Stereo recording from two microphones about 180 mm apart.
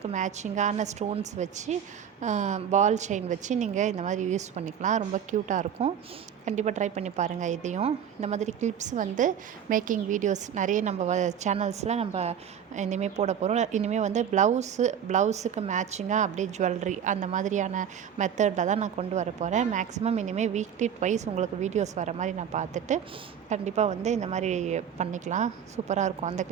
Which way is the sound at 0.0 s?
40° right (ahead or behind).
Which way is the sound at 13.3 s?
40° right (ahead or behind).